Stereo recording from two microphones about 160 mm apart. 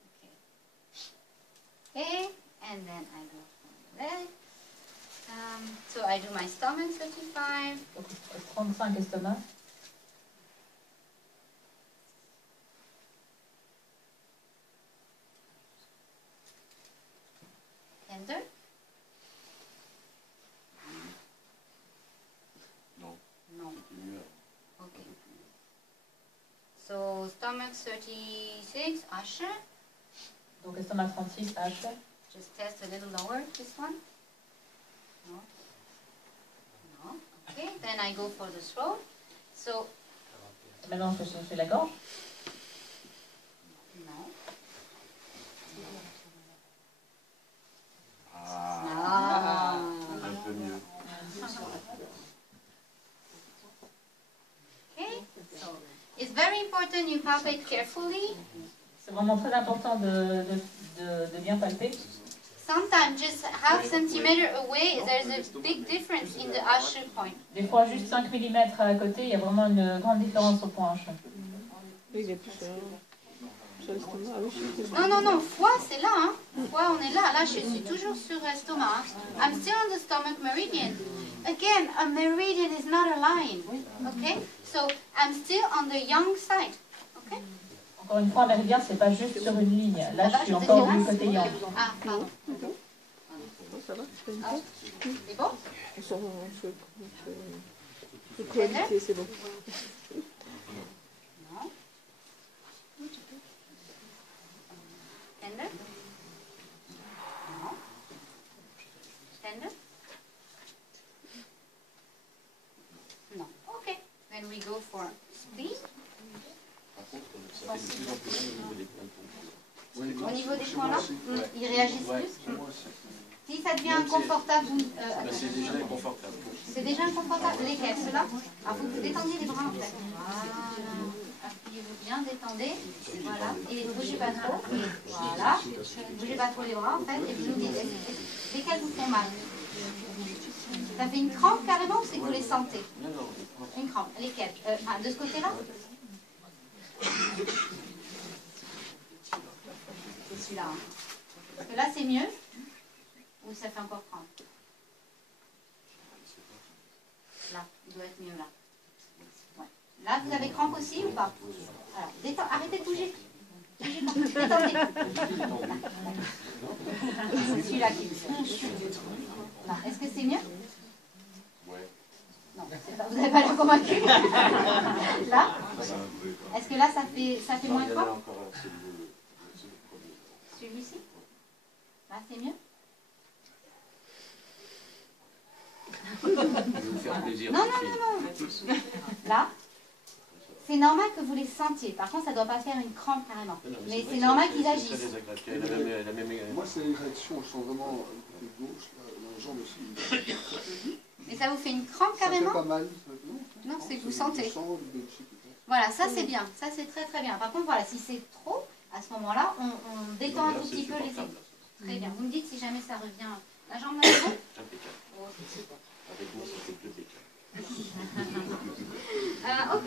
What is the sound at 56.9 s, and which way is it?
A woman's voice, 10° left (ahead or behind).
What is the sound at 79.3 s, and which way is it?
A woman's voice, 5° left (ahead or behind).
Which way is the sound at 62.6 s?
10° left (ahead or behind).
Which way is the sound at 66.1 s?
10° left (ahead or behind).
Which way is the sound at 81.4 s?
5° left (ahead or behind).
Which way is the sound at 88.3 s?
10° left (ahead or behind).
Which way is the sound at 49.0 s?
10° left (ahead or behind).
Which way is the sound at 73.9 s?
30° right (ahead or behind).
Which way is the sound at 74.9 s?
5° left (ahead or behind).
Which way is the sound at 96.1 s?
10° right (ahead or behind).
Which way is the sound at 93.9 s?
20° right (ahead or behind).